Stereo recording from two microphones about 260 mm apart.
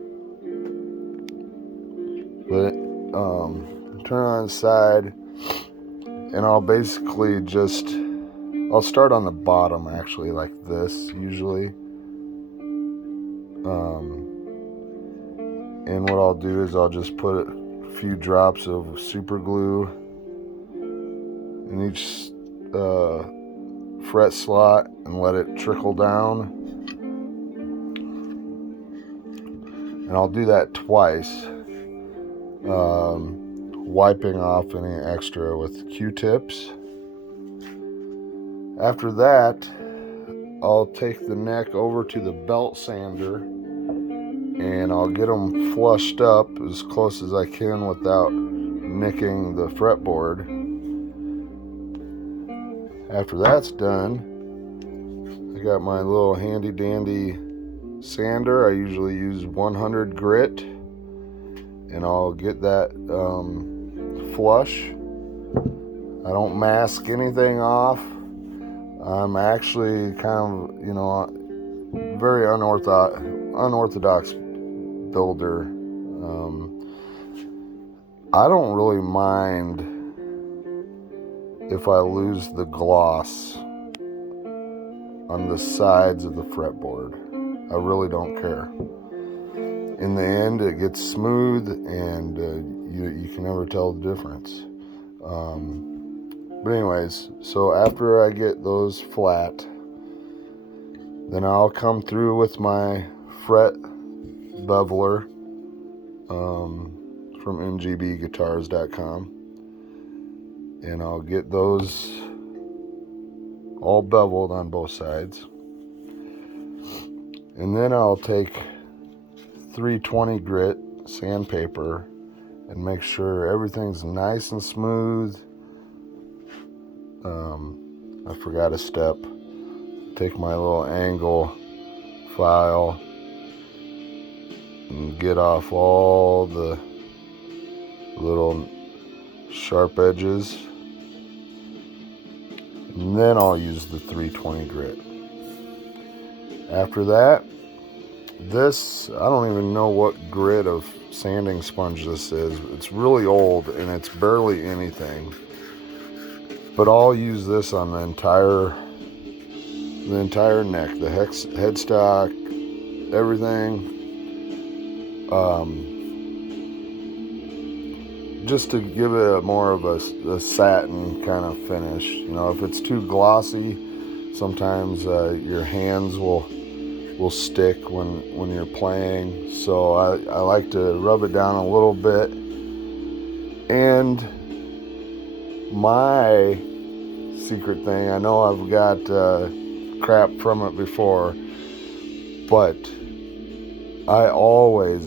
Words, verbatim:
But um, turn on the side, and I'll basically just, I'll start on the bottom actually, like this usually. Um, and what I'll do is I'll just put a few drops of super glue in each uh, fret slot and let it trickle down. And I'll do that twice, um, wiping off any extra with Q-tips. After that, I'll take the neck over to the belt sander and I'll get them flushed up as close as I can without nicking the fretboard. After that's done, I got my little handy dandy sander. I usually use one hundred grit, and I'll get that um, flush. I don't mask anything off. I'm actually kind of, you know, very unorthodox, unorthodox builder. Um, I don't really mind if I lose the gloss on the sides of the fretboard. I really don't care. In the end, it gets smooth, and uh, you, you can never tell the difference. Um, but anyways, so after I get those flat, then I'll come through with my fret beveler um, from M G B guitars dot com, and I'll get those all beveled on both sides. And then I'll take three twenty grit sandpaper and make sure everything's nice and smooth. Um, I forgot a step. Take my little angle file and get off all the little sharp edges. And then I'll use the three twenty grit. After that, this, I don't even know what grit of sanding sponge this is. It's really old and it's barely anything. But I'll use this on the entire the entire neck, the hex, headstock, everything. Um, just to give it a more of a, a satin kind of finish. You know, if it's too glossy, sometimes uh, your hands will will stick when when you're playing. So I, I like to rub it down a little bit. And my secret thing, I know I've got uh, crap from it before, but I always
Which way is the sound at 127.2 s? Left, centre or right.
Centre.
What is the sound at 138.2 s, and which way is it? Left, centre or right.
Speech, centre.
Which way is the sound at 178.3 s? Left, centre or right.
Centre.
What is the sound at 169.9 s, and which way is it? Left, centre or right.
Speech, centre.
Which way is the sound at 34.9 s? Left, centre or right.
Centre.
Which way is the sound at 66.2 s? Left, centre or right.
Centre.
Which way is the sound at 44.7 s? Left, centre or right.
Centre.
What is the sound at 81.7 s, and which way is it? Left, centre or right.
Speech, centre.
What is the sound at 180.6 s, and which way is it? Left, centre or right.
Speech, left.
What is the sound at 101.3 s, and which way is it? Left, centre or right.
Speech, centre.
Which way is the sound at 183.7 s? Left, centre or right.
Centre.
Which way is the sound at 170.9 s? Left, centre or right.
Left.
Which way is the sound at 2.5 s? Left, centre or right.
Centre.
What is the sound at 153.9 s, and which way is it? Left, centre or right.
Speech, centre.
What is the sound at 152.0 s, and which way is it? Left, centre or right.
Speech, centre.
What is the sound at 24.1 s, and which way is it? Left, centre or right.
Speech, centre.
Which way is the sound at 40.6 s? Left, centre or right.
Centre.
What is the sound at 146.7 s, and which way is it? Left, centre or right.
Speech, centre.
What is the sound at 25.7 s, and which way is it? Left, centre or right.
Speech, centre.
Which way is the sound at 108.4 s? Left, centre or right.
Centre.